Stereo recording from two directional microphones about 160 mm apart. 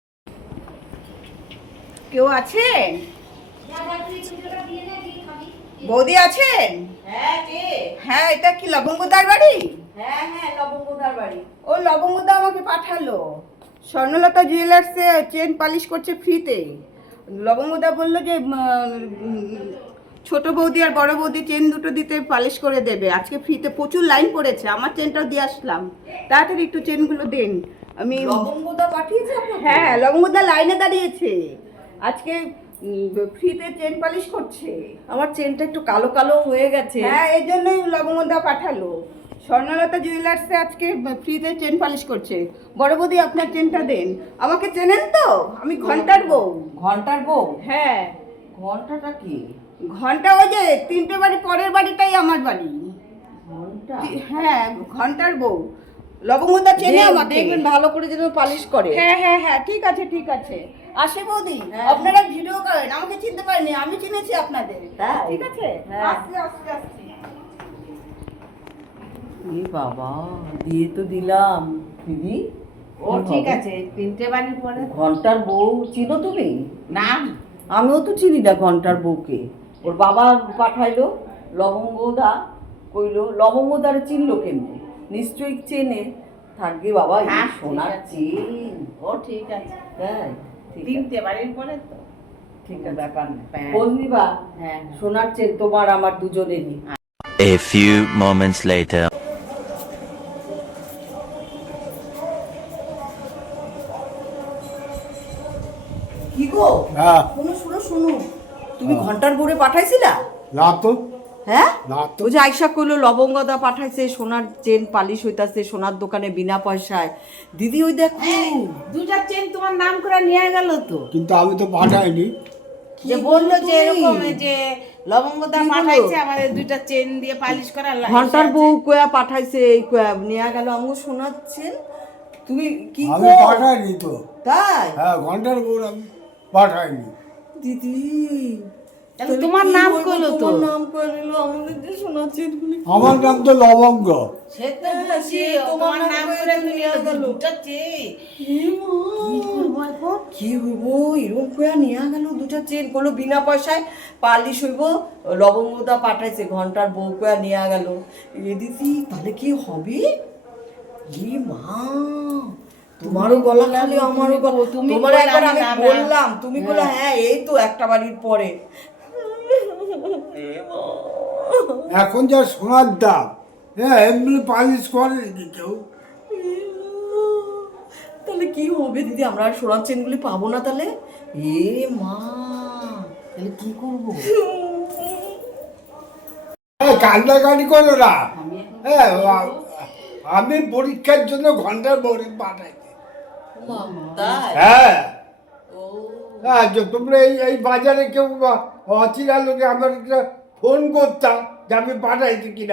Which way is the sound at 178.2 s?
15° right (ahead or behind).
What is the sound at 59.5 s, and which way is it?
A woman's voice, 30° right (ahead or behind).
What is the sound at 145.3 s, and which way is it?
A man's voice, 10° right (ahead or behind).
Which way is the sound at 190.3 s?
15° right (ahead or behind).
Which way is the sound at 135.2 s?
10° right (ahead or behind).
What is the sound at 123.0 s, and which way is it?
A man's voice, 15° left (ahead or behind).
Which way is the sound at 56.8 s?
40° right (ahead or behind).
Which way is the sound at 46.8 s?
20° right (ahead or behind).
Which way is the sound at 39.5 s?
10° left (ahead or behind).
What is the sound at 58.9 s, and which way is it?
A woman's voice, 60° right (ahead or behind).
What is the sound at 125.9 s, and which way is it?
Speech, 5° right (ahead or behind).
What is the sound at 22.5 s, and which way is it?
A woman's voice, 25° right (ahead or behind).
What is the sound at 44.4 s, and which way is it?
A woman's voice, 15° left (ahead or behind).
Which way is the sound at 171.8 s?
30° left (ahead or behind).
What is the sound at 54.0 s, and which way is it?
A woman's voice, 20° right (ahead or behind).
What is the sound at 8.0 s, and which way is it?
Speech, 15° right (ahead or behind).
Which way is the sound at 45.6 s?
15° left (ahead or behind).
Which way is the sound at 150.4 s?
5° right (ahead or behind).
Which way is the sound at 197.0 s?
20° right (ahead or behind).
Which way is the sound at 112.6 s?
5° right (ahead or behind).